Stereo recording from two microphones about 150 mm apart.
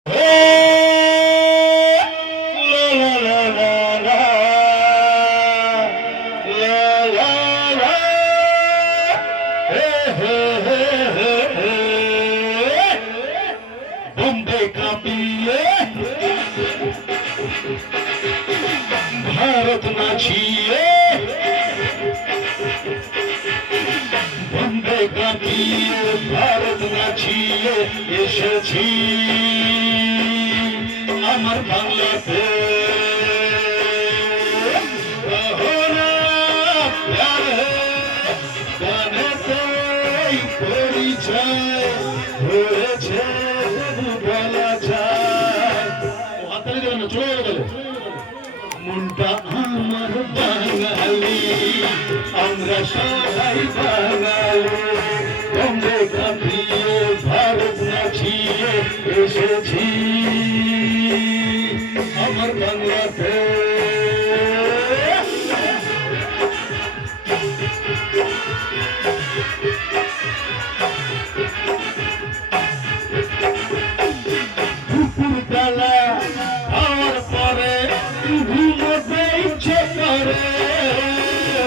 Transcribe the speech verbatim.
भारत नाचिए बंदे काटिए भारत नाचिए एसेছি আমার বাংলাতে ওহনা প্যার গানেতে পরিচয় হয়েছে বলা যায় ও হাততালি দেবেন না চলে গেল মুন্ডা আমার বাঙালি আমরা সবাই বাঙালি বন্দে কাঁপিয়ে ভারত নাচিয়ে এসেছি আমার বাংলাতে কুকুরতলা খাওয়ার পরে ঘুমোতে ইচ্ছে করে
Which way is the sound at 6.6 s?
40° left (ahead or behind).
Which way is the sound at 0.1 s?
50° left (ahead or behind).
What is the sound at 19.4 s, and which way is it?
Music, 40° left (ahead or behind).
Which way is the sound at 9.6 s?
40° left (ahead or behind).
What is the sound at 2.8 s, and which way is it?
Music, 50° left (ahead or behind).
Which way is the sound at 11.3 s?
50° left (ahead or behind).